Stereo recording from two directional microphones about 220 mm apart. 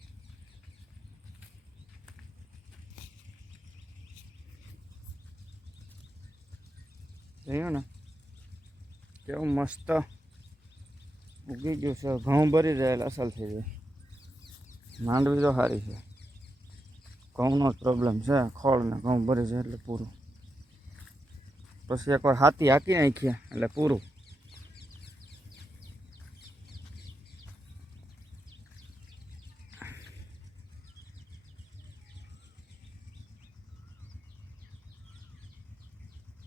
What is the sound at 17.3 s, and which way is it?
Speech, 15° right (ahead or behind).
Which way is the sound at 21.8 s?
15° right (ahead or behind).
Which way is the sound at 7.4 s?
10° right (ahead or behind).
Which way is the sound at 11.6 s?
15° right (ahead or behind).